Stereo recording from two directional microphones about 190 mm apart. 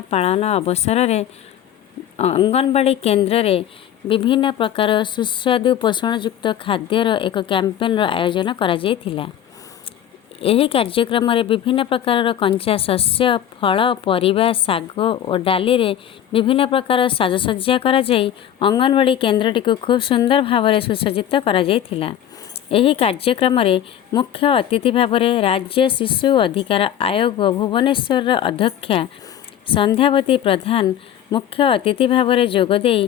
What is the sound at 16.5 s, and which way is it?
A woman's voice, 30° left (ahead or behind).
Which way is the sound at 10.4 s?
30° left (ahead or behind).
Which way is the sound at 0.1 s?
35° left (ahead or behind).